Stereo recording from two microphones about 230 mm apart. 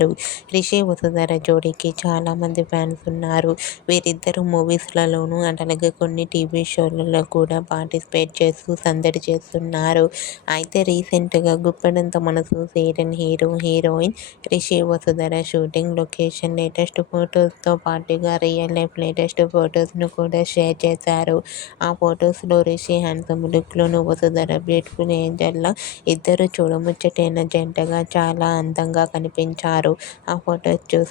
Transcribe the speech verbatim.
రిషి వసుంధర జోడీకి చాలామంది ఫ్యాన్స్ ఉన్నారు. వీరిద్దరు మూవీస్లలోనూ అలాగే కొన్ని టీవీ షోలలో కూడా పార్టిసిపేట్ చేస్తూ సందడి చేస్తున్నారు. అయితే రీసెంట్గా గుప్పెడంత మనసు serial hero heroine Rishi Vasundhara shooting location latest ఫొటోస్తో పాటుగా రియల్ లైఫ్ లేటెస్ట్ ఫొటోస్ను కూడా షేర్ చేశారు. ఆ ఫొటోస్లో రిషి హ్యాండ్సమ్ లుక్లోను, వసుంధర బ్యూటిఫుల్ ఏంజల్లా ఇద్దరు చూడముచ్చటైన జంటగా చాలా అందంగా కనిపించారు. ఆ ఫొటోస్ చూసి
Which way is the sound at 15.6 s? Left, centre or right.
Left.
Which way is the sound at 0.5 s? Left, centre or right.
Left.